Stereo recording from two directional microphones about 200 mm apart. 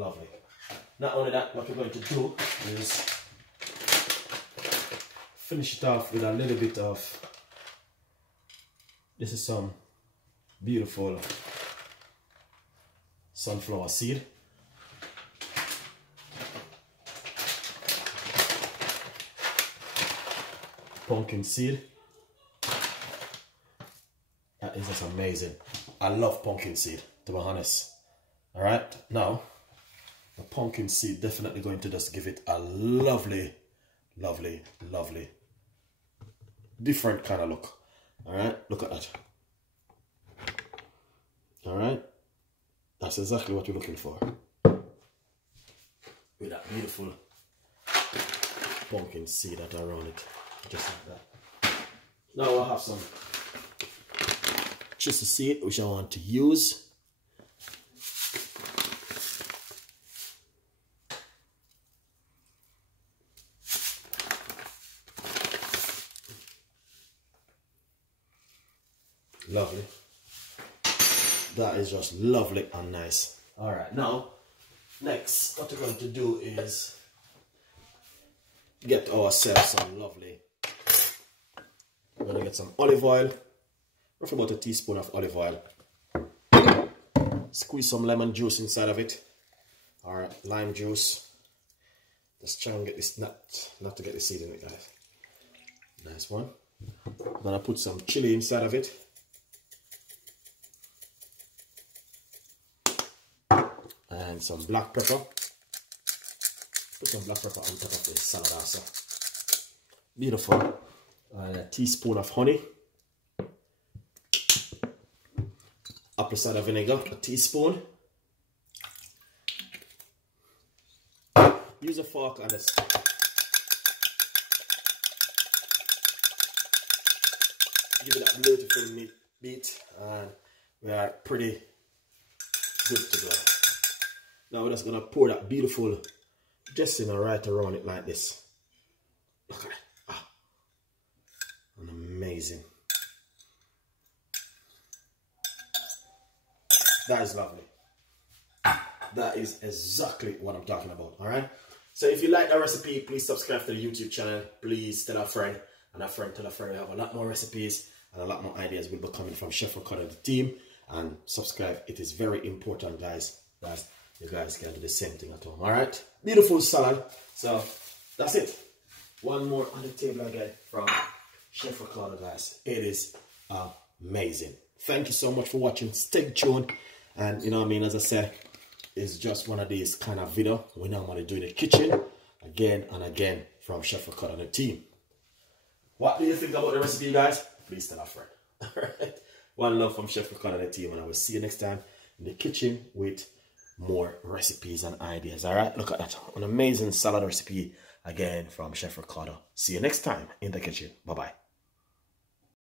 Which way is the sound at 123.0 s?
15° right (ahead or behind).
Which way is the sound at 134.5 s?
40° right (ahead or behind).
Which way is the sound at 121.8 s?
45° right (ahead or behind).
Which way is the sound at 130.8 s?
45° right (ahead or behind).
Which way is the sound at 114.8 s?
5° left (ahead or behind).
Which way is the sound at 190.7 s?
50° right (ahead or behind).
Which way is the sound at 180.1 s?
35° right (ahead or behind).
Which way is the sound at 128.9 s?
50° right (ahead or behind).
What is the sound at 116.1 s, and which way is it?
Speech, 45° right (ahead or behind).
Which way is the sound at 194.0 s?
40° right (ahead or behind).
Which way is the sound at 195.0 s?
5° right (ahead or behind).